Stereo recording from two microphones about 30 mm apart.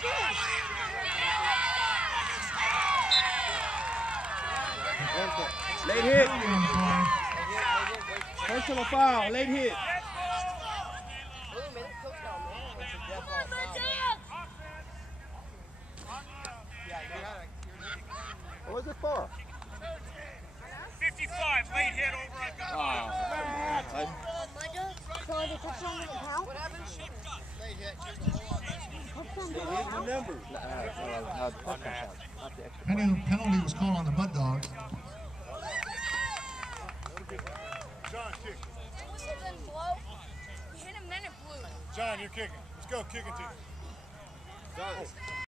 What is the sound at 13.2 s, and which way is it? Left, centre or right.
Vehicle, left.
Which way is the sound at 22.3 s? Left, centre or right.
Centre.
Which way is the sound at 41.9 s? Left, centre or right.
Centre.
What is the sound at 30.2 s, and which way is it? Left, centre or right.
Speech, centre.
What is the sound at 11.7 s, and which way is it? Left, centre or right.
Vehicle, right.